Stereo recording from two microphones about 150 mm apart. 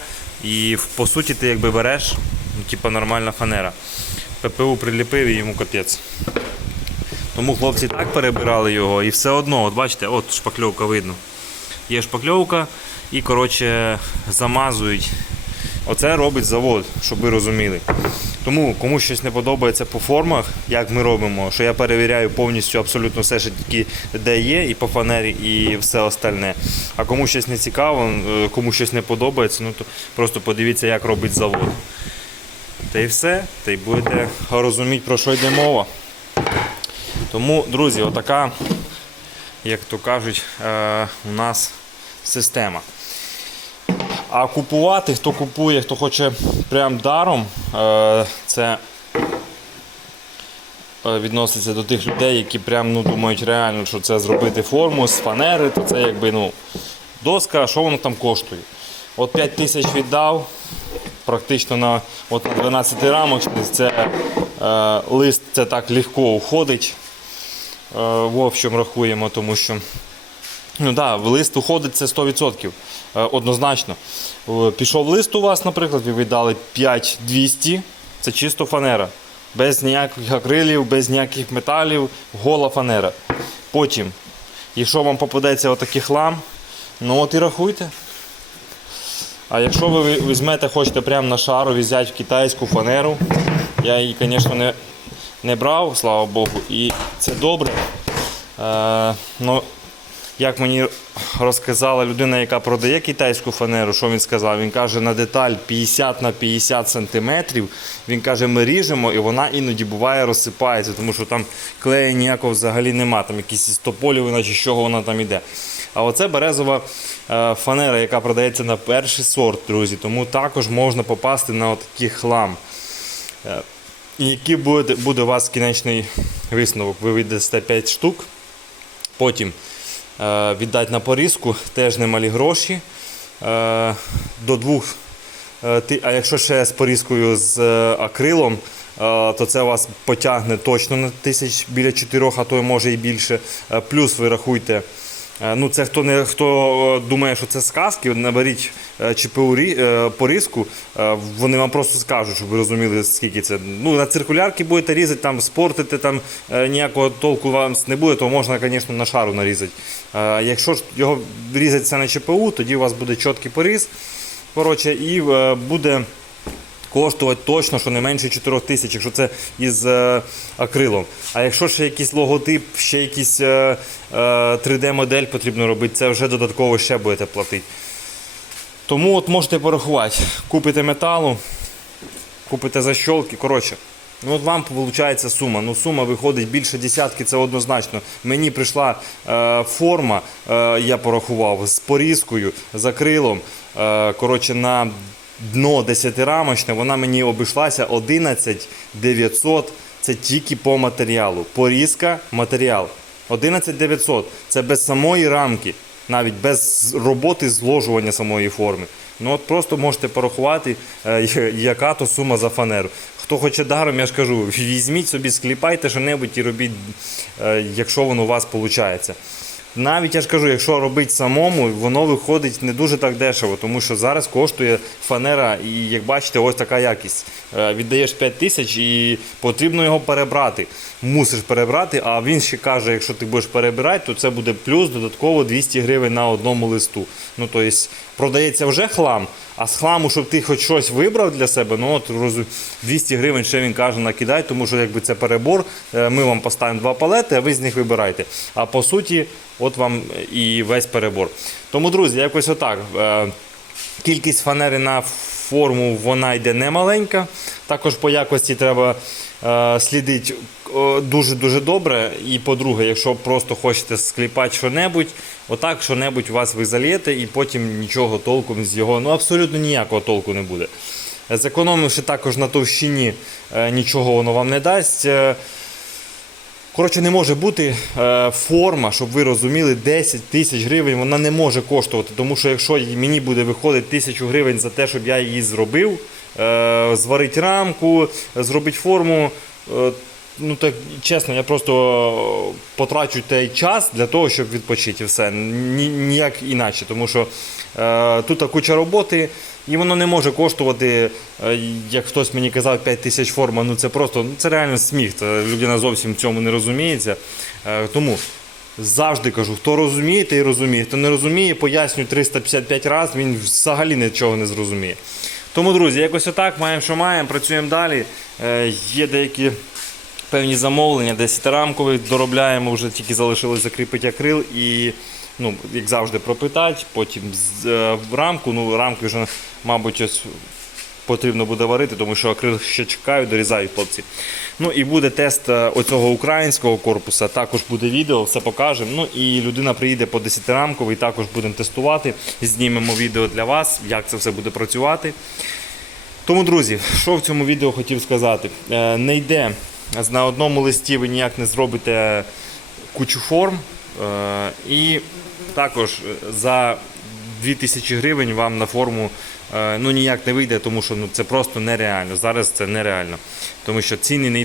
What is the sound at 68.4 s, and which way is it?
Speech, 30° right (ahead or behind).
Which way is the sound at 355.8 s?
15° right (ahead or behind).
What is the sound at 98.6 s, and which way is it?
Speech, 25° right (ahead or behind).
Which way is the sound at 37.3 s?
20° right (ahead or behind).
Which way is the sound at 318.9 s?
15° right (ahead or behind).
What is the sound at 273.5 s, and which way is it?
Speech, 25° right (ahead or behind).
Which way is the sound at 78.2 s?
15° right (ahead or behind).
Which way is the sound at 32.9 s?
15° right (ahead or behind).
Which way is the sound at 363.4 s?
20° right (ahead or behind).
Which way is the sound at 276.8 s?
25° right (ahead or behind).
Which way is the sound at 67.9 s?
35° right (ahead or behind).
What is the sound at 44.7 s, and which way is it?
Speech, 35° right (ahead or behind).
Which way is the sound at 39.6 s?
15° right (ahead or behind).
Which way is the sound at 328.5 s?
20° right (ahead or behind).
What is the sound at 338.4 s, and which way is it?
Speech, 35° right (ahead or behind).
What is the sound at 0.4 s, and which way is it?
Speech, 10° right (ahead or behind).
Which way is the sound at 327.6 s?
15° right (ahead or behind).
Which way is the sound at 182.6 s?
15° right (ahead or behind).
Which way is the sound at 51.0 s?
30° right (ahead or behind).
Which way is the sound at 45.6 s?
40° right (ahead or behind).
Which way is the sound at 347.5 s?
45° right (ahead or behind).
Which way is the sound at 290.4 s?
30° right (ahead or behind).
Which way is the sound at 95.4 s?
35° right (ahead or behind).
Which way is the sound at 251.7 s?
30° right (ahead or behind).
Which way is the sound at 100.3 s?
20° right (ahead or behind).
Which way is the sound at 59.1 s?
30° right (ahead or behind).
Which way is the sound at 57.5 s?
20° right (ahead or behind).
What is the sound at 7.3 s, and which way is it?
Speech, 20° right (ahead or behind).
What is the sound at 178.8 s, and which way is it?
Speech, 30° right (ahead or behind).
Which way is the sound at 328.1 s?
5° right (ahead or behind).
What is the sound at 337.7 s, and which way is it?
Speech, 60° right (ahead or behind).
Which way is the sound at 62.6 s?
40° right (ahead or behind).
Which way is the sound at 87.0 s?
40° right (ahead or behind).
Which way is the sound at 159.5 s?
30° right (ahead or behind).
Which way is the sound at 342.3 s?
5° right (ahead or behind).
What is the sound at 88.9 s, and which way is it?
A man's voice, 25° right (ahead or behind).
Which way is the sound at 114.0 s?
35° right (ahead or behind).